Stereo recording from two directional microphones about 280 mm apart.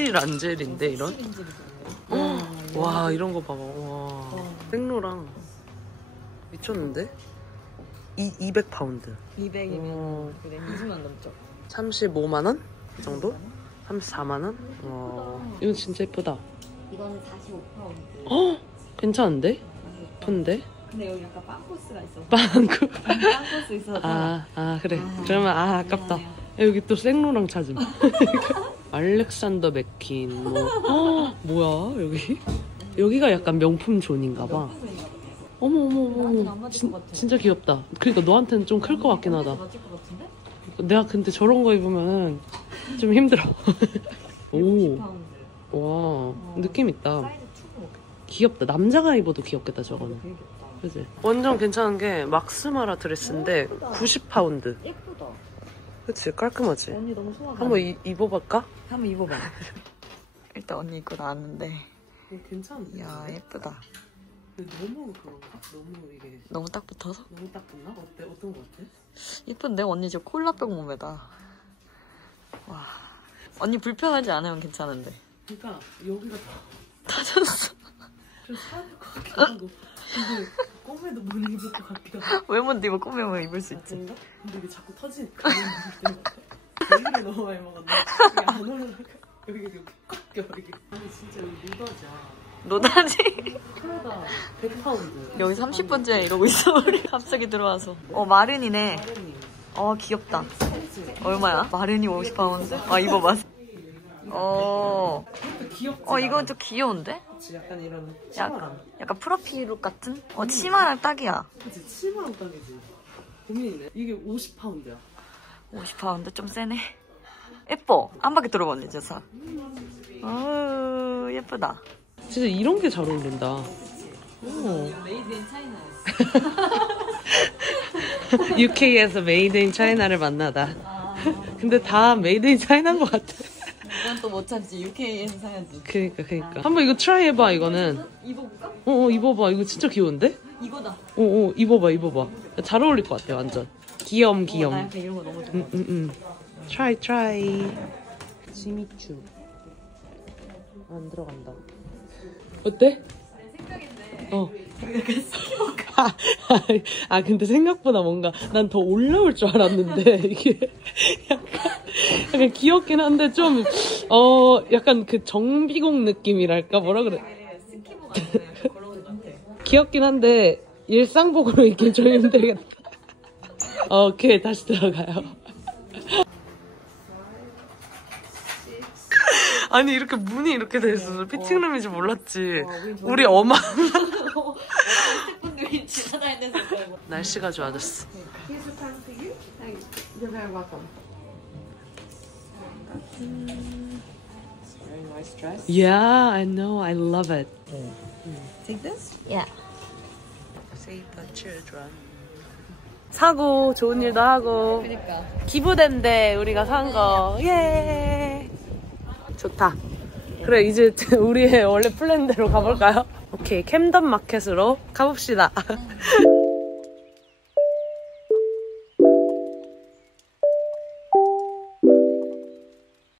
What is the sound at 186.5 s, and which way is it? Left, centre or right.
Speech, centre.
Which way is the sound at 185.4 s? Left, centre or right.
Right.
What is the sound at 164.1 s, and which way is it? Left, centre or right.
Speech, centre.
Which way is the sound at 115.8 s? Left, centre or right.
Centre.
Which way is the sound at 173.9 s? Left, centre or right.
Centre.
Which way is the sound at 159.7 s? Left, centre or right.
Centre.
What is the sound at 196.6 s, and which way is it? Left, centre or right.
Speech, left.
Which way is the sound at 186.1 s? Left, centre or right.
Right.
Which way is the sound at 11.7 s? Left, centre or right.
Centre.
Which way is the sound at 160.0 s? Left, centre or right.
Centre.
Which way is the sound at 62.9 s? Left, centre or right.
Centre.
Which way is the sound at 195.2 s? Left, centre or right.
Centre.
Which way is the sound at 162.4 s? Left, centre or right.
Centre.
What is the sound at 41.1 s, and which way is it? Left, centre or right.
Speech, centre.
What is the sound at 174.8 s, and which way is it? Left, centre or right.
Speech, centre.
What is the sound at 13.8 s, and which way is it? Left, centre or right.
Speech, centre.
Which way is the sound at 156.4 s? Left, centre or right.
Centre.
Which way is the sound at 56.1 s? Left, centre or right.
Centre.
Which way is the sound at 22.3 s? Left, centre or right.
Centre.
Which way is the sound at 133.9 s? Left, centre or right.
Centre.